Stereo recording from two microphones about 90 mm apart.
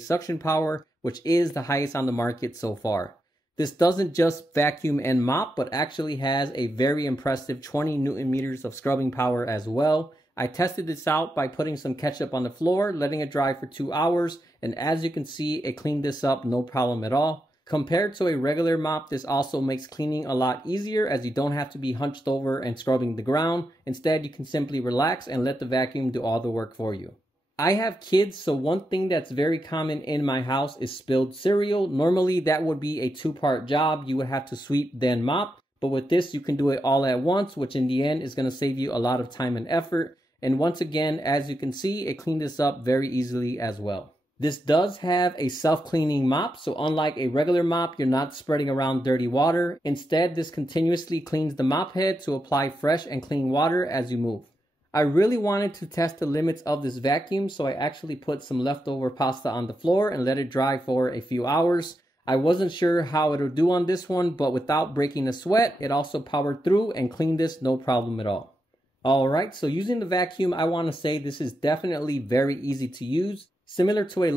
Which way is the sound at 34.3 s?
50° left (ahead or behind).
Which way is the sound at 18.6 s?
45° left (ahead or behind).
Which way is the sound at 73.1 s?
70° left (ahead or behind).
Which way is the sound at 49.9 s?
55° left (ahead or behind).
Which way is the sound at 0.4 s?
40° left (ahead or behind).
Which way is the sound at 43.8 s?
60° left (ahead or behind).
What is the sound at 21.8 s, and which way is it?
Speech, 60° left (ahead or behind).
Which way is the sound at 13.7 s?
55° left (ahead or behind).